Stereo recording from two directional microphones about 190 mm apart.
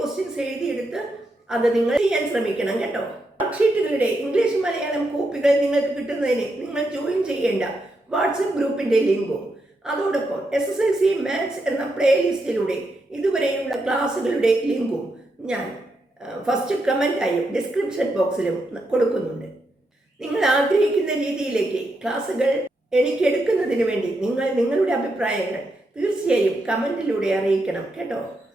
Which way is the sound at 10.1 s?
5° right (ahead or behind).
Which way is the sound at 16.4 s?
5° right (ahead or behind).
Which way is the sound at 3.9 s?
5° right (ahead or behind).